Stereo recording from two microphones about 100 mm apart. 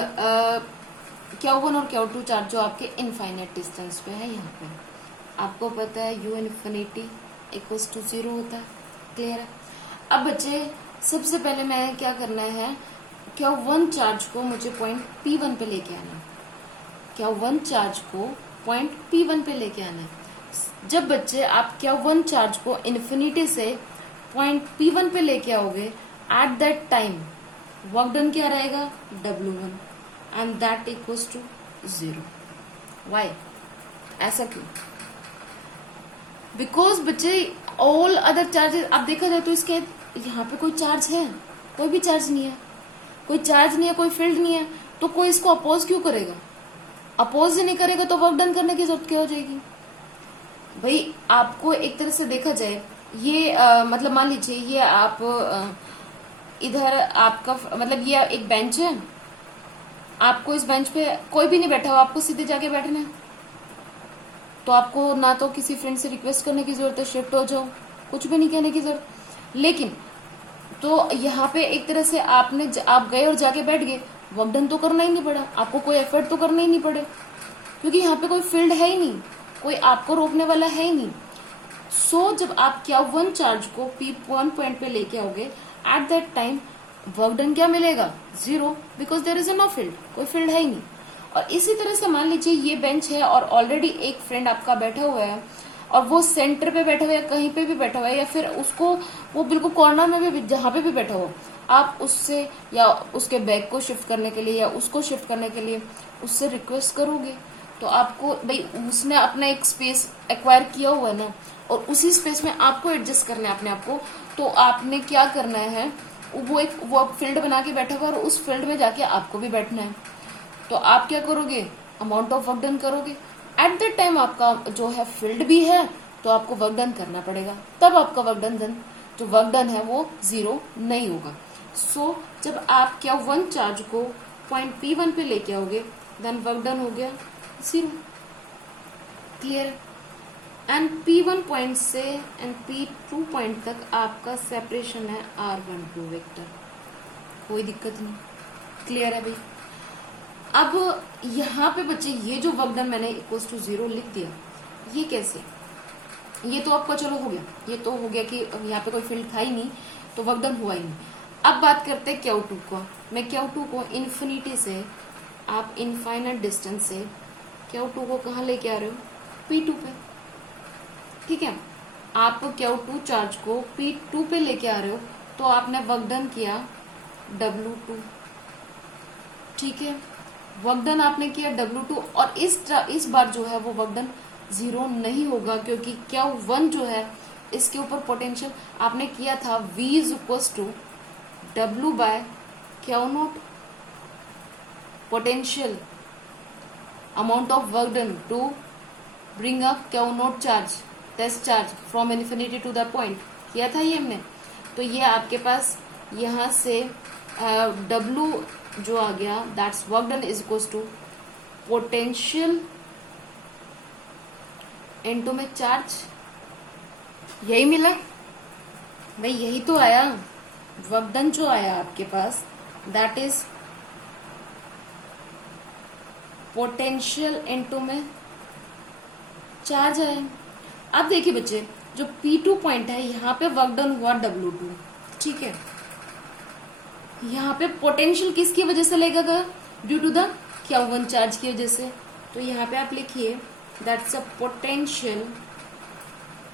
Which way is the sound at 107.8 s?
50° left (ahead or behind).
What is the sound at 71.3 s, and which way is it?
A woman's voice, 55° left (ahead or behind).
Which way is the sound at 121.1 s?
50° left (ahead or behind).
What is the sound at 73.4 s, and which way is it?
A woman's voice, 75° left (ahead or behind).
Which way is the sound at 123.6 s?
60° left (ahead or behind).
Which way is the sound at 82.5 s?
80° left.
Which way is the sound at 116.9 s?
50° left (ahead or behind).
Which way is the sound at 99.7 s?
85° left.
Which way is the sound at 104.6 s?
75° left (ahead or behind).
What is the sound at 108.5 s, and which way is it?
A woman's voice, centre (ahead or behind).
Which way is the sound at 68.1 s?
80° left.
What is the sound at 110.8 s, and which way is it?
Speech, 70° left (ahead or behind).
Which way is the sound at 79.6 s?
85° left.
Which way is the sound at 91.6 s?
40° left (ahead or behind).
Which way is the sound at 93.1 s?
55° left (ahead or behind).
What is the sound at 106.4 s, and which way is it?
Speech, 70° left (ahead or behind).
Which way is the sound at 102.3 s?
60° left (ahead or behind).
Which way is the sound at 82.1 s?
60° left (ahead or behind).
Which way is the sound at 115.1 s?
50° left (ahead or behind).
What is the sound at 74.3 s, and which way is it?
A woman's voice, 90° left.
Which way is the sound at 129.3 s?
85° left.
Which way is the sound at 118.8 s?
65° left (ahead or behind).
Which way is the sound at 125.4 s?
90° left.